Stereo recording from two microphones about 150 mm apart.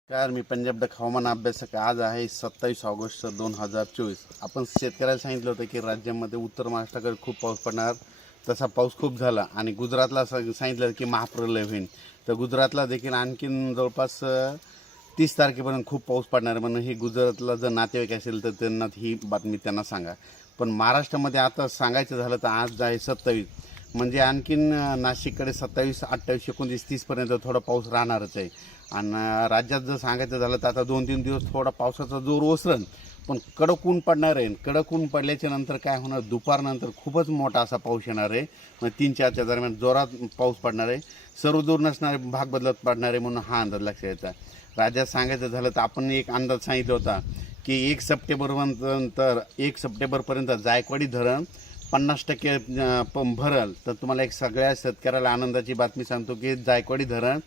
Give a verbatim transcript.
नमस्कार, मी पंजाब डक हवामान अभ्यासक. आज आहे सत्तावीस ऑगस्ट दोन हजार चोवीस. आपण शेतकऱ्याला सांगितलं होतं की राज्यामध्ये उत्तर महाराष्ट्राकडे खूप पाऊस पडणार. तसा पाऊस खूप झाला आणि गुजरातला सांगितलं की महाप्रलय होईल. तर गुजरातला देखील आणखीन जवळपास तीस तारखेपर्यंत खूप पाऊस पडणार आहे. म्हणून ही गुजरातला जर नातेवाईक असेल तर त्यांना ही बातमी त्यांना सांगा. पण महाराष्ट्रामध्ये आता सांगायचं झालं तर आज आहे सत्तावीस, म्हणजे आणखीन नाशिककडे सत्तावीस अठ्ठावीस एकोणतीस तीसपर्यंत थोडा पाऊस राहणारच आहे. आणि राज्यात जर सांगायचं झालं तर आता दोन तीन दिवस थोडा पावसाचा जोर ओसरण, पण कडक ऊन पडणार आहे. कडक ऊन पडल्याच्या नंतर काय होणार, दुपारनंतर खूपच मोठा असा पाऊस येणार आहे. मग तीन चारच्या दरम्यान जोरात पाऊस पडणार आहे. सर्व दूर नसणारे भाग बदलत पडणार आहे म्हणून हा अंदाज लक्षात येतात. राज्यात सांगायचं झालं तर आपण एक अंदाज सांगितला होता की एक सप्टेंबरनंतर एक सप्टेंबरपर्यंत जायकवाडी धरण पन्नास टक्के भरल. तर तुम्हाला एक सगळ्या शेतकऱ्याला आनंदाची बातमी सांगतो की जायकवाडी धरण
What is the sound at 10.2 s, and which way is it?
A man's voice, 50° left (ahead or behind).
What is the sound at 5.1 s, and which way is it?
Speech, 20° left (ahead or behind).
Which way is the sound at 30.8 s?
55° left (ahead or behind).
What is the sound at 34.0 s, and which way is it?
Speech, 55° left (ahead or behind).